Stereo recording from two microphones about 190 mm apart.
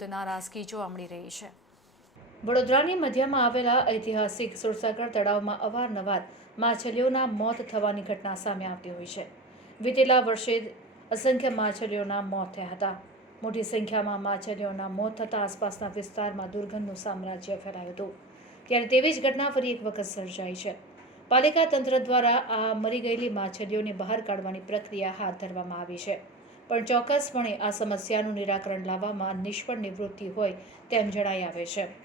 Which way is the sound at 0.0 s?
Centre (ahead or behind).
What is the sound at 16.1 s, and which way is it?
A woman's voice, 30° left (ahead or behind).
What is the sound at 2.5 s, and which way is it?
A woman's voice, 30° left (ahead or behind).